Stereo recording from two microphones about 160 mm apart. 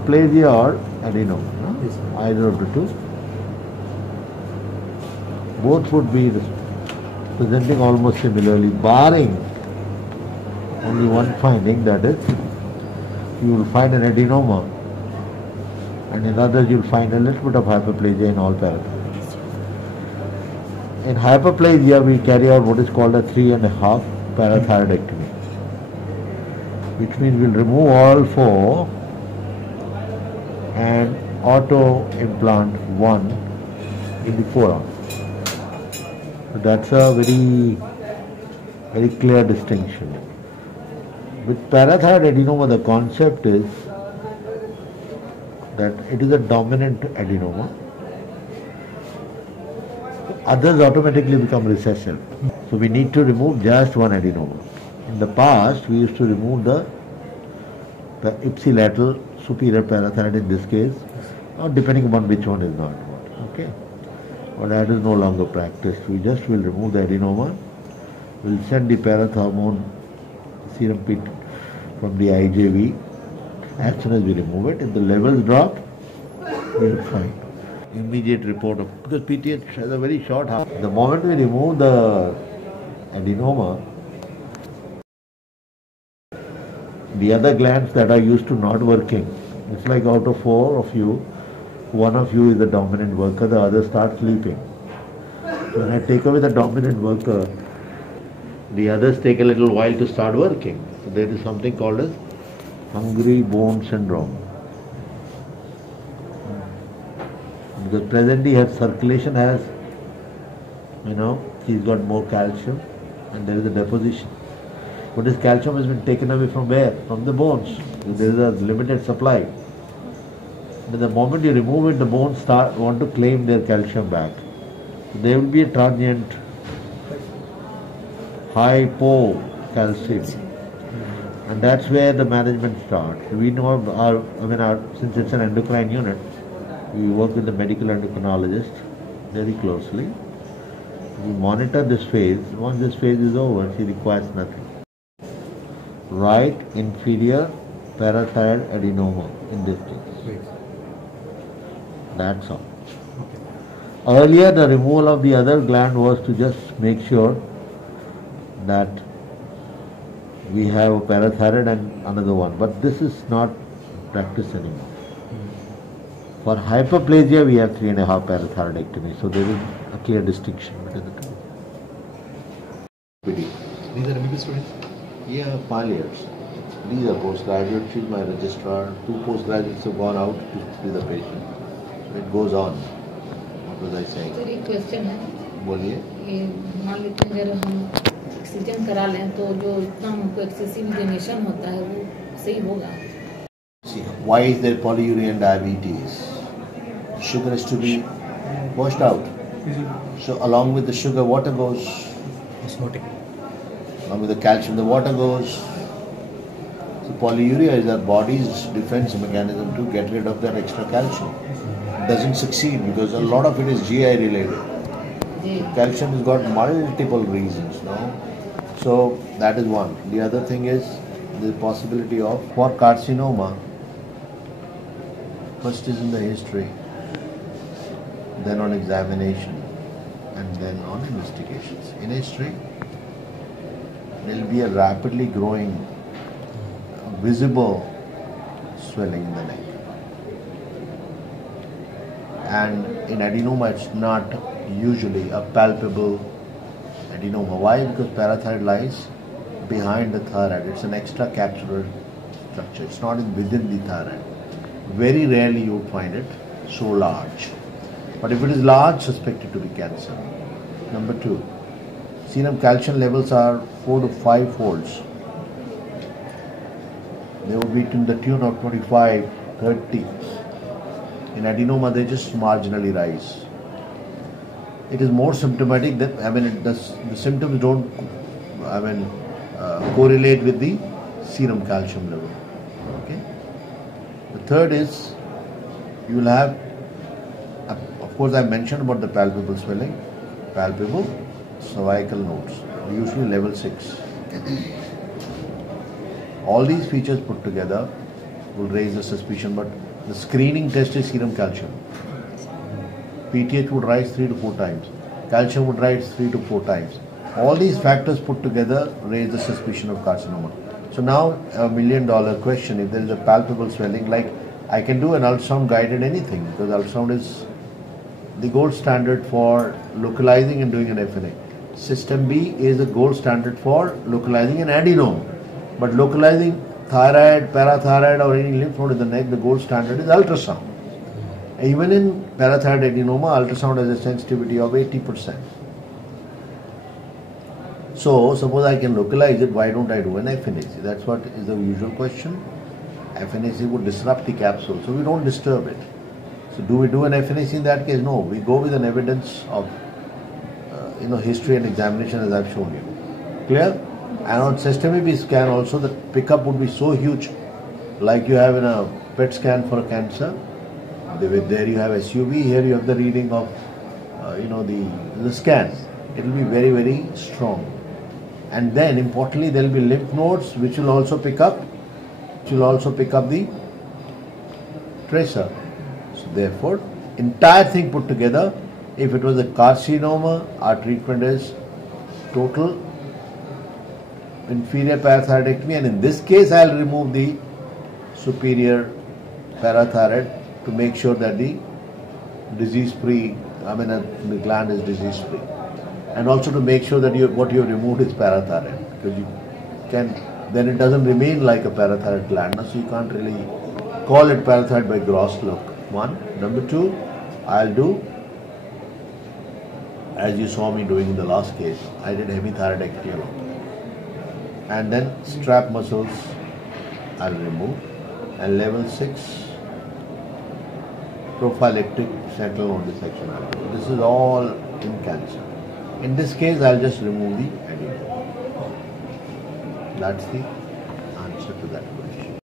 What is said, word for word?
Plagia or adeno, no? Yes, either of the two. Both would be presenting almost similarly, barring only one finding, that is, you will find an adenoma, and in others you will find a little bit of hyperplasia in all parameters. In hyperplasia, we carry out what is called a three and a half parathyroidectomy, which means we will remove all four and auto implant one in the forearm. So that's a very, very clear distinction. With parathyroid adenoma, the concept is that it is a dominant adenoma. Others automatically become recessive. So we need to remove just one adenoma. In the past, we used to remove the, the ipsilateral superior parathyroid in this case, or depending upon which one is not what. Okay. But that is no longer practiced. We just will remove the adenoma. We will send the parathormone serum pit from the I J V. As soon as we remove it, if the levels drop, we will find immediate report of, because P T H has a very short half. The moment we remove the adenoma, the other glands that are used to not working, it's like out of four of you, one of you is the dominant worker, the other starts sleeping. So when I take away the dominant worker, the others take a little while to start working. So there is something called as hungry bone syndrome. Because presently her circulation has, you know, she's got more calcium and there is a deposition. But this calcium has been taken away from where? From the bones. So there is a limited supply. But the moment you remove it, the bones start want to claim their calcium back. So there will be a transient hypocalcemia. And that's where the management starts. We know our, I mean, our, since it's an endocrine unit, we work with the medical endocrinologist very closely. We monitor this phase. Once this phase is over, she requires nothing. Right inferior parathyroid adenoma in this case. That's all. Okay. Earlier, the removal of the other gland was to just make sure that we have a parathyroid and another one, but this is not practiced anymore. Mm. For hyperplasia, we have three and a half parathyroidectomy, so there is a clear distinction between the two. These are M B B S students? Yeah, five years. These are postgraduates. She's my registrar. Two postgraduates have gone out to see the patient. So it goes on. What was I saying? Sir, एक question है. बोलिए. मान लेते हैं अगर हम oxygen करा लें तो जो इतना हमको एक्सेसिव यूरिनेशन होता है वो सही होगा? See, why is there polyuria and diabetes? Sugar is to be washed out. So along with the sugar, water goes. Osmotic. Along with the calcium, the water goes. So polyuria is our body's defense mechanism to get rid of that extra calcium. It doesn't succeed because a lot of it is G I related. So calcium has got multiple reasons, no? So that is one. The other thing is the possibility of, for carcinoma, First is in the history, then on examination, and then on investigations. In history, there will be a rapidly growing, visible swelling in the neck. And in adenoma, it's not usually a palpable adenoma. Why? Because parathyroid lies behind the thyroid. It's an extracapsular structure. It's not within the thyroid. Very rarely you would find it so large. But if it is large, suspected to be cancer. Number two, serum calcium levels are four to five folds. They would be to the tune of twenty-five, thirty. In adenoma, they just marginally rise. It is more symptomatic that, I mean, it does, the symptoms don't, I mean, uh, correlate with the serum calcium level. Okay. The third is, you will have, uh, of course, I mentioned about the palpable swelling, palpable cervical nodes, usually level six. All these features put together will raise a suspicion, but the screening test is serum calcium. P T H would rise three to four times. Calcium would rise three to four times. All these factors put together raise the suspicion of carcinoma. So now a million dollar question, if there is a palpable swelling, like I can do an ultrasound guided anything, because ultrasound is the gold standard for localizing and doing an F N A. System B is a gold standard for localizing an adenoma. But localizing thyroid, parathyroid or any lymph node in the neck, the gold standard is ultrasound. Even in parathyroid adenoma, ultrasound has a sensitivity of eighty percent. So, suppose I can localize it, why don't I do an F N A C? That's what is the usual question. F N A C would disrupt the capsule, so we don't disturb it. So, do we do an F N A C in that case? No, we go with an evidence of uh, you know, history and examination as I've shown you. Clear? And on system B scan also, the pickup would be so huge, like you have in a P E T scan for a cancer. There you have S U V, here you have the reading of, uh, you know, the, the scan. It will be very, very strong. And then importantly, there will be lymph nodes which will also pick up, which will also pick up the tracer. So therefore, entire thing put together, if it was a carcinoma, our treatment is total inferior parathyroidectomy, and in this case I will remove the superior parathyroid to make sure that the disease free, I mean uh, the gland is disease free, and also to make sure that you, what you have removed is parathyroid, because you can, then it doesn't remain like a parathyroid gland, so you can't really call it parathyroid by gross look. One. Number two, I'll do, as you saw me doing in the last case, I did hemithyroidectomy alone. And then strap muscles I'll remove, and level six prophylactic sentinel node dissection I'll do. This is all in cancer. In this case I'll just remove the adenoma. That's the answer to that question.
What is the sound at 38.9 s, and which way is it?
A man's voice, 50° left (ahead or behind).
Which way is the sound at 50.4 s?
50° left (ahead or behind).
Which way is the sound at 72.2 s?
50° left (ahead or behind).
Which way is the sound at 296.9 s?
25° right (ahead or behind).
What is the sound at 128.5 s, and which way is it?
Speech, 40° left (ahead or behind).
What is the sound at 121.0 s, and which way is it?
Speech, 35° left (ahead or behind).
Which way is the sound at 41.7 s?
45° left (ahead or behind).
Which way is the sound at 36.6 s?
45° left (ahead or behind).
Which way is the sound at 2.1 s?
30° left (ahead or behind).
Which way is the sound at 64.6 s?
50° left (ahead or behind).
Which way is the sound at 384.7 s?
20° right (ahead or behind).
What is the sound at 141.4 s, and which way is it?
Speech, 45° left (ahead or behind).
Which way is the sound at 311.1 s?
20° right (ahead or behind).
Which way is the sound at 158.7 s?
40° left (ahead or behind).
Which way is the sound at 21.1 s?
35° left (ahead or behind).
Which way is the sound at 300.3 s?
20° right (ahead or behind).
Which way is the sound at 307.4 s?
20° right (ahead or behind).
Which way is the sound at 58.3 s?
55° left (ahead or behind).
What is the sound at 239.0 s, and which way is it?
Speech, 20° right (ahead or behind).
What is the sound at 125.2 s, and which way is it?
Speech, 40° left (ahead or behind).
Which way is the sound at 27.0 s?
40° left (ahead or behind).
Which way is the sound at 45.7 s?
50° left (ahead or behind).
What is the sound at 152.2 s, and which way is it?
A man's voice, 40° left (ahead or behind).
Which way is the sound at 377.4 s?
20° right (ahead or behind).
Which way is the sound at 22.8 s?
35° left (ahead or behind).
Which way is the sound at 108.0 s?
35° left (ahead or behind).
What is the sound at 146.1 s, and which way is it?
A man's voice, 40° left (ahead or behind).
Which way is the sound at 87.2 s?
45° left (ahead or behind).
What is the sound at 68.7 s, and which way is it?
Speech, 50° left (ahead or behind).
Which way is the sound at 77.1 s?
50° left (ahead or behind).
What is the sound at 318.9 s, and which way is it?
A man's voice, 20° right (ahead or behind).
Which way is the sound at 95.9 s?
40° left (ahead or behind).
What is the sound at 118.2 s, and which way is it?
Speech, 35° left (ahead or behind).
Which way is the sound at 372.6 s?
20° right (ahead or behind).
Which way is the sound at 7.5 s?
35° left (ahead or behind).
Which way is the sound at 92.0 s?
40° left (ahead or behind).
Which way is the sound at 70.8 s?
50° left (ahead or behind).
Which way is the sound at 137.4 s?
40° left (ahead or behind).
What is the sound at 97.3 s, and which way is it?
Speech, 10° right (ahead or behind).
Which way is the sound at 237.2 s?
25° right (ahead or behind).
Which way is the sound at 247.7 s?
20° right (ahead or behind).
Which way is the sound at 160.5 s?
40° left (ahead or behind).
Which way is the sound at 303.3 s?
20° right (ahead or behind).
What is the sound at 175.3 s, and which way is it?
Speech, 15° right (ahead or behind).